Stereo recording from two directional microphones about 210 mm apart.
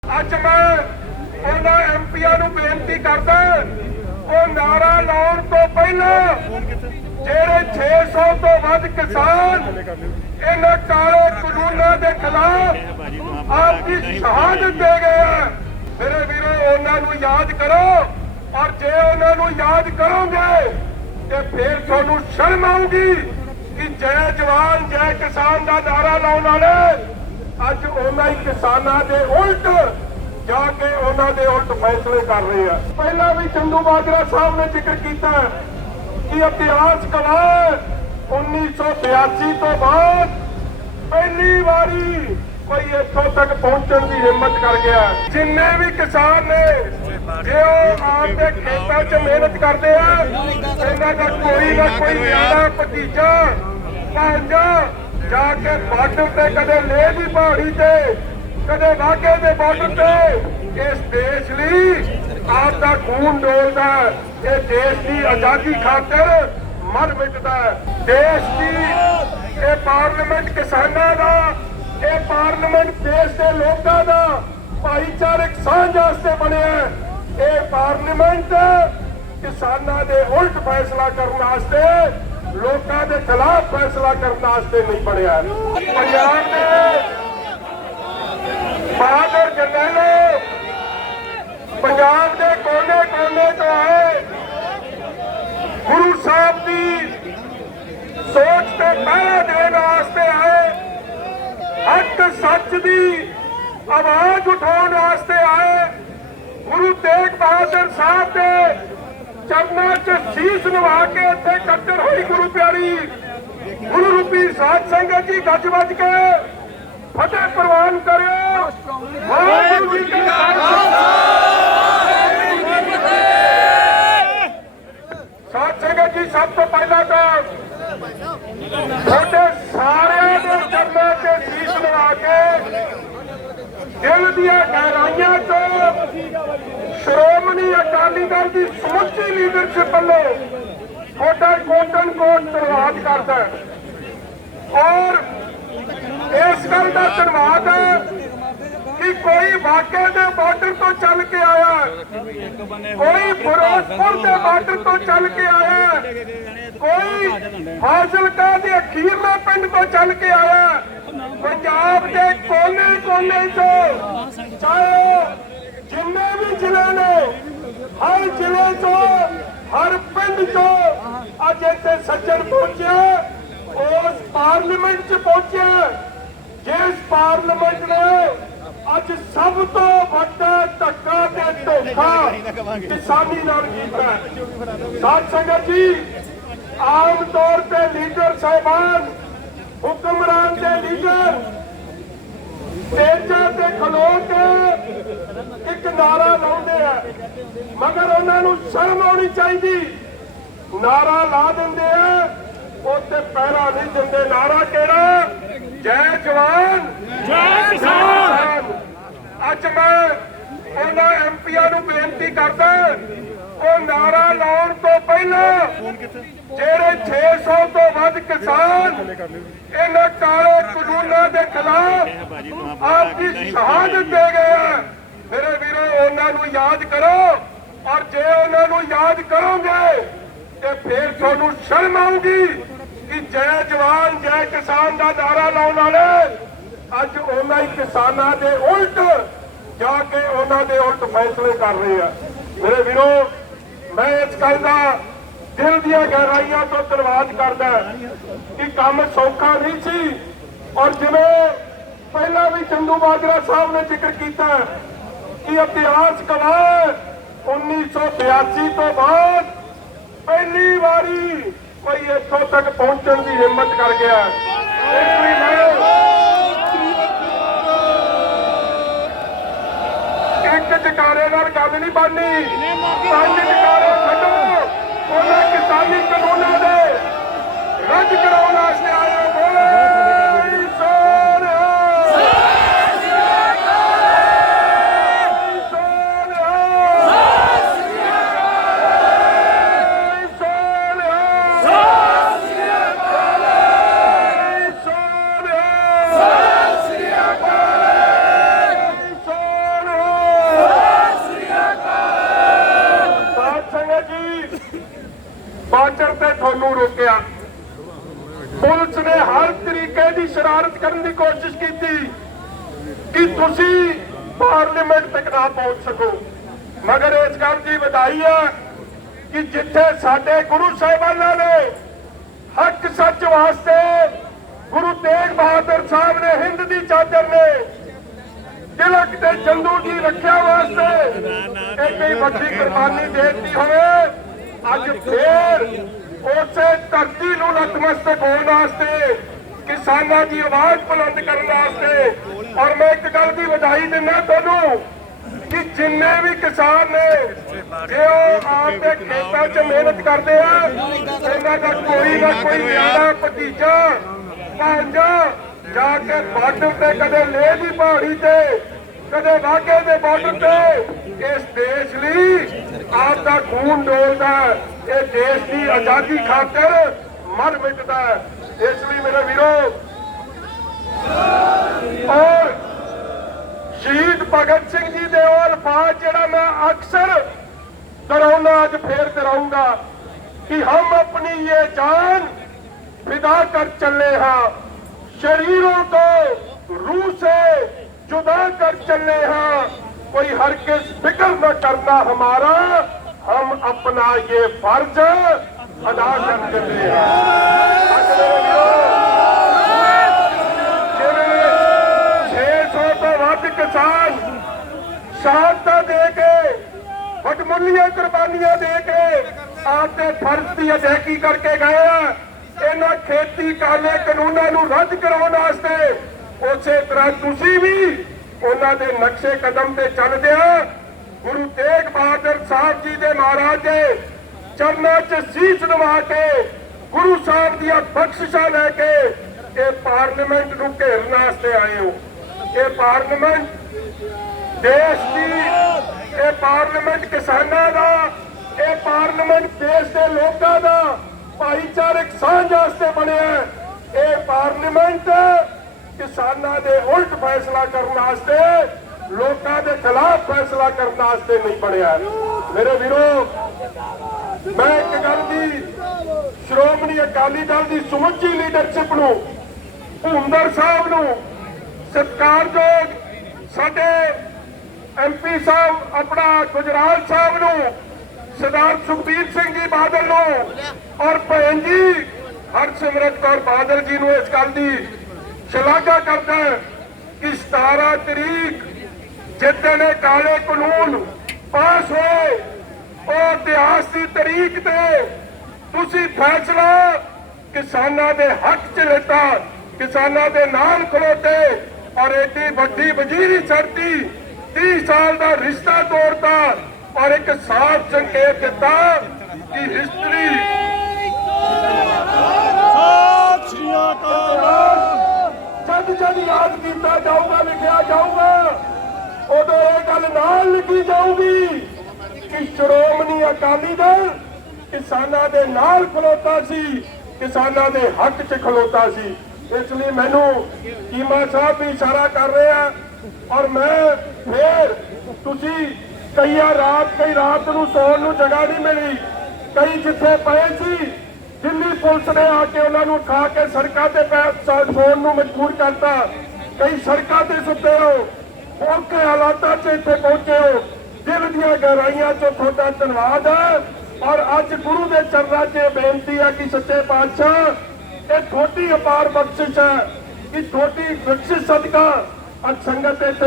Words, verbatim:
ਅੱਜ ਮੈਂ ਉਹਨਾਂ ਐਮਪੀਆਂ ਨੂੰ ਬੇਨਤੀ ਕਰਦਾ, ਉਹ ਨਾਰਾ ਲਾਉਣ ਤੋਂ ਪਹਿਲਾਂ ਜਿਹੜੇ ਛੇ ਸੌ ਤੋਂ ਵੱਧ ਕਿਸਾਨ ਇਹਨਾਂ ਕਾਲੇ ਕਾਨੂੰਨਾਂ ਦੇ ਖਿਲਾਫ ਆਪਣੀ ਸ਼ਹਾਦਤ ਦੇ ਗਏ, ਮੇਰੇ ਵੀਰੋ ਉਹਨਾਂ ਨੂੰ ਯਾਦ ਕਰੋ। ਔਰ ਜੇ ਉਹਨਾਂ ਨੂੰ ਯਾਦ ਕਰੋਗੇ ਤੇ ਫਿਰ ਤੁਹਾਨੂੰ ਸ਼ਰਮ ਆਊਗੀ ਕਿ ਜੈ ਜਵਾਨ ਜੈ ਕਿਸਾਨ ਦਾ ਨਾਰਾ ਲਾਉਣ ਵਾਲੇ ਅੱਜ ਉਹਨਾਂ ਹੀ ਕਿਸਾਨਾਂ ਦੇ ਉਲਟ ਜਾ ਕੇ ਉਹਨਾਂ ਦੇ ਉਲਟ ਫੈਸਲੇ ਕਰ ਰਹੇ ਆ। ਪਹਿਲਾਂ ਵੀ ਚੰਦੂ ਮਾਜਰਾ ਸਾਹਿਬ ਨੇ ਜ਼ਿਕਰ ਕੀਤਾ ਕਿ ਇਤਿਹਾਸ ਗਵਾਹ ਉੱਨੀ ਸੌ ਬਿਆਸੀ ਤੋਂ ਬਾਅਦ ਪਹਿਲੀ ਵਾਰੀ ਕੋਈ ਇੱਥੋਂ ਤੱਕ ਪਹੁੰਚਣ ਦੀ ਹਿੰਮਤ ਕਰ ਗਿਆ। ਜਿੰਨੇ ਵੀ ਕਿਸਾਨ ਨੇ ਜੇ ਉਹ ਆਪਦੇ ਖੇਤਾਂ 'ਚ ਮਿਹਨਤ ਕਰਦੇ ਆ, ਇਹਨਾਂ ਦਾ ਕੋਈ ਨਾ ਕੋਈ ਨਿਆਣਾ ਭਤੀਜਾ ਭਾਂਜਾ ਜਾ ਕੇ ਬਾਰਡਰ ਤੇ ਕਦੇ ਲੇਹ ਦੀ ਪਹਾੜੀ ਤੇ ਕਦੇ ਵਾਘੇ ਦੇ ਬਾਰਡਰ ਤੇ ਇਸ ਦੇਸ਼ ਲਈ ਆਪਦਾ ਖੂਨ ਡੋਲਦਾ, ਇਹ ਦੇਸ਼ ਦੀ ਆਜ਼ਾਦੀ ਖਾਤਰ ਮਰ ਮਿਟਦਾ। ਦੇਸ਼ ਦੀ ਇਹ ਪਾਰਲੀਮੈਂਟ ਕਿਸਾਨਾਂ ਦਾ, ਇਹ ਪਾਰਲੀਮੈਂਟ ਦੇਸ਼ ਦੇ ਲੋਕਾਂ ਦਾ ਭਾਈਚਾਰਕ ਸਾਂਝ ਵਾਸਤੇ ਬਣਿਆ। ਇਹ ਪਾਰਲੀਮੈਂਟ ਕਿਸਾਨਾਂ ਦੇ ਉਲਟ ਫੈਸਲਾ ਕਰਨ ਵਾਸਤੇ, ਲੋਕਾਂ ਦੇ ਖਿਲਾਫ ਫੈਸਲਾ ਕਰਨ ਵਾਸਤੇ ਨਹੀਂ ਬਣਿਆ। ਪੰਜਾਬ ਦੇ ਬਹਾਦਰ ਜਰਨੈਲ ਪੰਜਾਬ ਦੇ ਕੋਨੇ ਕੋਨੇ ਤੋਂ ਆਏ, ਗੁਰੂ ਸਾਹਿਬ ਦੀ ਸੋਚ ਤੇ ਪਹਿਰਾ ਦੇਣ ਵਾਸਤੇ ਆਏ, ਹੱਕ ਸੱਚ ਦੀ ਆਵਾਜ਼ ਉਠਾਉਣ ਵਾਸਤੇ ਆਏ, ਗੁਰੂ ਤੇਗ ਬਹਾਦਰ ਸਾਹਿਬ ਦੇ ਚਰਨਾਂ 'ਚ ਸੀਸ ਨਵਾ ਕੇ ਇੱਥੇ ਕੱਟਰ ਹੋਈ ਗੁਰੂ ਪਿਆਰੀ ਗੁਰੂ ਰੂਪੀ ਸਾਧ ਸੰਗਤ ਜੀ ਗੱਜ ਵੱਜ ਕੇ ਫਤਿਹ ਪ੍ਰਵਾਨ ਕਰਿਓ। ਵਾਹਿਗੁਰੂ ਜੀ ਕਾ ਖਾਲਸਾ, ਵਾਹਿਗੁਰੂ ਜੀ ਕੀ ਫਤਿਹ। ਸਾਧ ਸੰਗਤ ਜੀ, ਸਭ ਤੋਂ ਪਹਿਲਾਂ ਤਾਂ ਤੁਹਾਡੇ ਸਾਰਿਆਂ ਦੇ ਚਰਨਾਂ 'ਚ ਸੀਸ ਨਵਾ ਕੇ ਦਿਲ ਦੀਆਂ ਗਹਿਰਾਈਆਂ 'ਚ ਸ਼੍ਰੋਮਣੀ ਅਕਾਲੀ ਦਲ ਦੀ ਸਮੁੱਚੀ ਲੀਡਰਸ਼ਿਪ ਵੱਲੋਂ ਤੁਹਾਡਾ ਕੋਟਨ ਕੋਟ ਧੰਨਵਾਦ ਕਰਦਾ ਔਰ ਇਸ ਗੱਲ ਦਾ ਧੰਨਵਾਦ ਹੈ ਕਿ ਕੋਈ ਵਾਘੇ ਦੇ ਬਾਰਡਰ ਤੋਂ ਚੱਲ ਕੇ ਆਇਆ, ਕੋਈ ਫਿਰੋਜ਼ਪੁਰ ਦੇ ਬਾਰਡਰ ਤੋਂ ਚੱਲ ਕੇ ਆਇਆ, ਕੋਈ ਫਾਜ਼ਿਲਕਾ ਦੇ ਅਖੀਰਲੇ ਪਿੰਡ ਤੋਂ ਚੱਲ ਕੇ ਆਇਆ। ਪੰਜਾਬ ਦੇ ਕੋਨੇ ਕੋਨੇ ਤੋਂ ਚਾਹੇ ਜਿੰਨੇ ਵੀ ਜ਼ਿਲ੍ਹੇ ਨੇ, ਹਰ ਜ਼ਿਲ੍ਹੇ ਤੋਂ ਹਰ ਪਿੰਡ ਤੋਂ ਅੱਜ ਇੱਥੇ ਸੱਜਣ ਪਹੁੰਚਿਆ, ਉਸ ਪਾਰਲੀਮੈਂਟ 'ਚ ਪਹੁੰਚਿਆ ਜਿਸ ਪਾਰਲੀਮੈਂਟ ਨੇ ਅੱਜ ਸਭ ਤੋਂ ਵੱਡਾ ਧੱਕਾ ਤੇ ਧੋਖਾ ਕਿਸਾਨੀ ਨਾਲ ਕੀਤਾ। ਸਾਧ ਸੰਗਤ ਜੀ, ਆਮ ਤੌਰ ਤੇ ਲੀਡਰ ਸਾਹਿਬਾਨ, ਹੁਕਮਰਾਨ ਦੇ ਲੀਡਰ ਸਟੇਜਾਂ ਤੇ ਖਲੋ ਕੇ ਇੱਕ ਨਾਰਾ ਲਾਉਂਦੇ ਆ, ਮਗਰ ਉਹਨਾਂ ਨੂੰ ਸ਼ਰਮ ਆਉਣੀ ਚਾਹੀਦੀ। ਨਾਰਾ ਲਾ ਦਿੰਦੇ ਆ, ਉੱਥੇ ਪਹਿਰਾ ਨਹੀਂ ਦਿੰਦੇ। ਨਾਰਾ ਕਿਹੜਾ? ਜੈ ਜਵਾਨ ਜੈ ਕਿਸਾਨ। ਅੱਜ ਮੈਂ ਉਹਨਾਂ ਐਮਪੀਆਂ ਨੂੰ ਬੇਨਤੀ ਕਰਦਾ, ਉਹ ਨਾਰਾ ਲਾਉਣ ਤੋਂ ਪਹਿਲਾਂ ਜਿਹੜੇ ਛੇ ਸੌ ਤੋਂ ਵੱਧ ਕਿਸਾਨ ਇਹਨਾਂ ਕਾਲੇ ਕਾਨੂੰਨਾਂ ਦੇ ਖਿਲਾਫ ਆਪਣੀ ਸ਼ਹਾਦਤ ਦੇ ਗਏ, ਮੇਰੇ ਵੀਰੋ ਉਹਨਾਂ ਨੂੰ ਯਾਦ ਕਰੋ। ਔਰ ਜੇ ਉਹਨਾਂ ਨੂੰ ਯਾਦ ਕਰੋਗੇ ਤੇ ਫਿਰ ਤੁਹਾਨੂੰ ਸ਼ਰਮ ਆਊਗੀ ਕਿ ਜੈ ਜਵਾਨ ਜੈ ਕਿਸਾਨ ਦਾ ਨਾਰਾ ਲਾਉਣ ਵਾਲੇ ਅੱਜ ਉਹਨਾਂ ਹੀ ਕਿਸਾਨਾਂ ਦੇ ਉਲਟ ਜਾ ਕੇ ਉਹਨਾਂ ਦੇ ਉਲਟ ਫੈਸਲੇ ਕਰ ਰਹੇ ਆ। ਮੇਰੇ ਵੀਰੋ, ਮੈਂ ਇਸ ਗੱਲ ਦਾ ਦਿਲ ਦੀਆਂ ਗਹਿਰਾਈਆਂ ਤੋਂ ਧੰਨਵਾਦ ਕਰਦਾ ਕਿ ਕੰਮ ਸੌਖਾ ਨਹੀਂ ਸੀ। ਔਰ ਜਿਵੇਂ ਪਹਿਲਾਂ ਵੀ ਚੰਦੂ ਮਾਜਰਾ ਸਾਹਿਬ ਨੇ ਜ਼ਿਕਰ ਕੀਤਾ ਕਿ ਇਤਿਹਾਸ ਗਵਾਹ ਉੱਨੀ ਸੌ ਬਿਆਸੀ ਤੋਂ ਬਾਅਦ ਪਹਿਲੀ ਵਾਰੀ ਕੋਈ ਇੱਥੋਂ ਤੱਕ ਪਹੁੰਚਣ ਦੀ ਹਿੰਮਤ ਕਰ ਗਿਆ। ਇਸ ਲਈ ਮੈਂ ਇੱਕ ਜਕਾਰੇ ਨਾਲ ਗੱਲ ਨਹੀਂ ਬਣਨੀ, ਪੰਜ ਜਕਾਰੇ ਛੱਡੋ। ਉਹਨਾਂ ਕਿਸਾਨੀ ਕਾਨੂੰਨਾਂ ਦੇ ਰੱਦ ਕਰਾਉਣ ਵਾਸਤੇ ਆਏ ਬੋਲੇ ਬਾਰਡਰ ਤੇ ਤੁਹਾਨੂੰ ਰੋਕਿਆ, ਪੁਲਿਸ ਨੇ ਹਰ ਤਰੀਕੇ ਦੀ ਸ਼ਰਾਰਤ ਕਰਨ ਦੀ ਕੋਸ਼ਿਸ਼ ਕੀਤੀ ਕਿ ਤੁਸੀਂ ਪਾਰਲੀਮੈਂਟ ਤੱਕ ਨਾ ਪਹੁੰਚ ਸਕੋ। ਮਗਰ ਇਸ ਗੱਲ ਦੀ ਵਧਾਈ ਹੈ ਕਿ ਜਿੱਥੇ ਸਾਡੇ ਗੁਰੂ ਸਾਹਿਬਾਨਾਂ ਨੇ ਹੱਕ ਸੱਚ ਵਾਸਤੇ, ਗੁਰੂ ਤੇਗ ਬਹਾਦਰ ਸਾਹਿਬ ਨੇ ਹਿੰਦ ਦੀ ਚਾਦਰ ਨੇ ਤਿਲਕ ਤੇ ਚੰਦੂ ਦੀ ਰੱਖਿਆ ਵਾਸਤੇ ਇੰਨੀ ਵੱਡੀ ਕੁਰਬਾਨੀ ਦੇ ਦਿੱਤੀ ਹੋਵੇ, ਅੱਜ ਫੇਰ ਉਸੇ ਧਰਤੀ ਨੂੰ ਨਤਮਸਤਕ ਹੋਣ ਵਾਸਤੇ, ਕਿਸਾਨਾਂ ਦੀ ਆਵਾਜ਼ ਬੁਲੰਦ ਕਰਨ ਵਾਸਤੇ। ਔਰ ਮੈਂ ਇੱਕ ਗੱਲ ਦੀ ਵਧਾਈ ਦਿੰਦਾ ਤੁਹਾਨੂੰ ਕਿ ਜਿੰਨੇ ਵੀ ਕਿਸਾਨ ਨੇ, ਜੇ ਉਹ ਆਪਦੇ ਖੇਤਾਂ 'ਚ ਮਿਹਨਤ ਕਰਦੇ ਆ, ਇਹਨਾਂ ਦਾ ਕੋਈ ਨਾ ਕੋਈ ਨਿਆਣਾ ਭਤੀਜਾ ਭਾਂਜਾ ਜਾ ਕੇ ਬਾਰਡਰ ਤੇ, ਕਦੇ ਲੇਹ ਦੀ ਪਹਾੜੀ ਤੇ, ਕਦੇ ਵਾਘੇ ਦੇ ਬਾਰਡਰ ਤੇ ਇਸ ਦੇਸ਼ ਲਈ ਆਪਦਾ ਖੂਨ ਡੋਲਦਾ, ਇਹ ਦੇਸ਼ ਦੀ ਆਜ਼ਾਦੀ ਖਾਤਰ ਮਰ ਮਿਟਦਾ। ਇਸ ਲਈ ਮੇਰੇ ਵੀਰੋ, ਔਰ ਸ਼ਹੀਦ ਭਗਤ ਸਿੰਘ ਜੀ ਦੇ ਉਹ ਅਲਫਾਜ਼ ਜਿਹੜਾ ਮੈਂ ਅਕਸਰ ਦੁਹਰਾਉਣਾ, ਅੱਜ ਫੇਰ ਦੁਹਰਾਊਂਗਾ ਕਿ ਹਮ ਆਪਣੀ ਇਹ ਜਾਨ ਫਿਦਾ ਕਰ ਚੱਲੇ ਹਾਂ, शरीरों को रूह से जुदा कर चले हैं, कोई हरगिज़ फिक्र न करना हमारा, हम अपना ये फर्ज अदा कर चले हैं। छह सौ तो वध किसान शहादत दे के, वडमुल्लियां कुर्बानियां दे के आपने फर्ज की अदायगी करके गए हैं। इन्हां खेती काले कानूनां नूं रद्द कराउण वास्ते उसे तरह तुसीं भी उन्हां दे नक्शे कदम ते चलदे आ गुरु तेग बहादुर साहब जी दे महाराज दे चरनां च सीस नवा के, गुरु साहब दीआं बख्शिशां लैके ये पार्लीमेंट नूं घेरन वास्ते आए हो। ये पार्लीमेंट देश की, ये पार्लीमेंट किसानां दा, ये पार्लीमेंट देश के लोकां दा भाईचारक सांझ वास्ते बनिया। ये पार्लीमेंट किसानां दे उल्ट फैसला करने वास्ते, लोकां दे खिलाफ फैसला करने वास्ते नहीं बनिया। मेरे वीरो, मैं एक गल दी श्रोमणी अकाली दल की समुची लीडरशिप नूं, भूंदर साहब नूं, सत्कारयोग साडे एम पी साहब अपना गुजराल साहब नूं, सरदार सुखबीर सिंह जी बादल नूं और भैन जी हरसिमरत कौर बादल जी नूं इस गल दी शलाघा करदा है कि सतारह तरीक जिद्दन काले कानून पास होए, और इतिहास की तरीक ते तुसीं फैसला किसानां दे हक च लेता, किसानां दे नाल खलोते और एडी वड्डी वजीरी छड्डी, तीस साल का रिश्ता तोड़ता और एक साफ संकेत दिता कि हिस्ट्री जद जद याद किया जाऊगा, लिखा जाऊगा, उदों यह गल नाल लिखी जाऊगी कि श्रोमणी अकाली दल किसानां दे नाल खलोता सी, किसानां दे हक च खलोता सी। इसलिए मैनू चीमा साहब भी इशारा कर रहे हैं और मैं फिर तुसी कई रात कई रात नूं सौण नूं जगह नहीं मिली, कई जिथे पए सी दिल्ली पुलिस ने आके उन्होंने उठा के सड़कों से सौण नूं मजबूर करता, कई सड़कों से सुते हो, औखे हालातों च इत्थे पहुंचे हो। दिल दीआं गहराइयां चों तुहाडा धन्नवाद है और अज गुरु के चरनां च बेनती है कि सच्चे पातशाह ये थोड़ी अपार बख्शिश है कि थोड़ी बख्शिश सदका अज संगत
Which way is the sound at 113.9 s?
55° right (ahead or behind).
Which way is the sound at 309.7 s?
45° right (ahead or behind).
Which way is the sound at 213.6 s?
60° right (ahead or behind).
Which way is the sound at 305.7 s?
50° right (ahead or behind).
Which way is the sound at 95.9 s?
55° right (ahead or behind).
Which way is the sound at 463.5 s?
55° right (ahead or behind).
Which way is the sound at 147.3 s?
55° right (ahead or behind).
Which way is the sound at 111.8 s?
55° right (ahead or behind).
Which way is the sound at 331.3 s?
30° right (ahead or behind).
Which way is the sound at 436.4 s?
55° right (ahead or behind).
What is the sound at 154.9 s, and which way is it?
A man's voice, 55° right (ahead or behind).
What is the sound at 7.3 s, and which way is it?
A man's voice, 55° right (ahead or behind).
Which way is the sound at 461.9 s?
55° right (ahead or behind).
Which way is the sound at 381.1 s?
45° right (ahead or behind).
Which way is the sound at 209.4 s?
60° right (ahead or behind).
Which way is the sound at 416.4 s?
55° right (ahead or behind).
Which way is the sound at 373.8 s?
45° right (ahead or behind).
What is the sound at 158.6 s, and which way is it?
A man's voice, 55° right (ahead or behind).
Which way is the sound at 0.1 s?
60° right (ahead or behind).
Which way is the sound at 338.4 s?
60° right (ahead or behind).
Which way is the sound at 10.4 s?
55° right (ahead or behind).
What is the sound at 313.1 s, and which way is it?
A man's voice, 45° right (ahead or behind).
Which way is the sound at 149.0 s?
55° right (ahead or behind).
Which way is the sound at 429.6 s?
55° right (ahead or behind).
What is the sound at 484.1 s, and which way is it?
A man's voice, 55° right (ahead or behind).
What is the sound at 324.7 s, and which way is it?
A man's voice, 45° right (ahead or behind).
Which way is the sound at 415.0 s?
55° right (ahead or behind).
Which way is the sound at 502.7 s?
30° left (ahead or behind).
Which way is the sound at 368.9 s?
40° right (ahead or behind).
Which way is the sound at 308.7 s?
45° right (ahead or behind).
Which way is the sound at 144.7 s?
55° right (ahead or behind).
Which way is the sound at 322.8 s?
45° right (ahead or behind).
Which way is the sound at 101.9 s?
55° right (ahead or behind).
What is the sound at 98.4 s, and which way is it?
Music, 55° right (ahead or behind).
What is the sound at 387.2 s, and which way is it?
A man's voice, 45° right (ahead or behind).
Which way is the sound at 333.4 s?
45° right (ahead or behind).